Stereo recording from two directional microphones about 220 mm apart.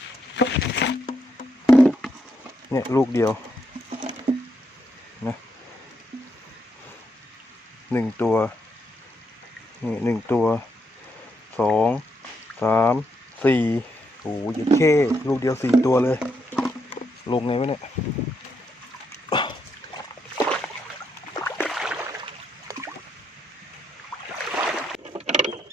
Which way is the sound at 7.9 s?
10° left (ahead or behind).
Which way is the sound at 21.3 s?
10° left (ahead or behind).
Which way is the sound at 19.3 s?
20° left (ahead or behind).